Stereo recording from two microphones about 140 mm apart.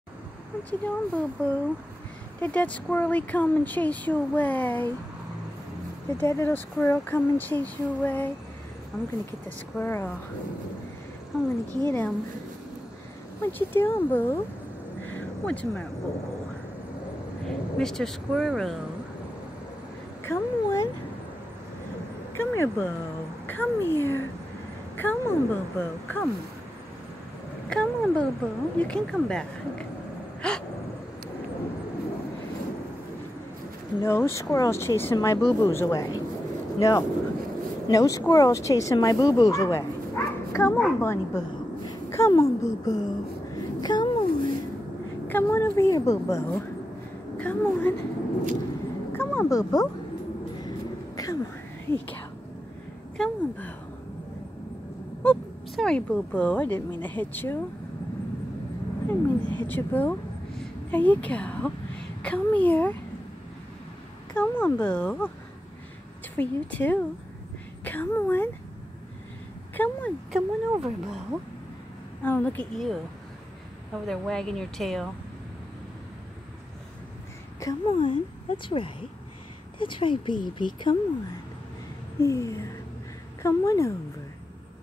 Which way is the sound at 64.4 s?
15° left (ahead or behind).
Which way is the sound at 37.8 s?
25° left (ahead or behind).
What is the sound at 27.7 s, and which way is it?
A woman's voice, 5° left (ahead or behind).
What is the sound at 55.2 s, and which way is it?
A woman's voice, 5° left (ahead or behind).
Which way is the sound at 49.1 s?
15° left (ahead or behind).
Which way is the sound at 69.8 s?
10° left (ahead or behind).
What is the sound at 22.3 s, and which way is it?
A woman's voice, 20° left (ahead or behind).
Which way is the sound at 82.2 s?
20° left (ahead or behind).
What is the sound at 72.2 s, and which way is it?
Speech, 10° left (ahead or behind).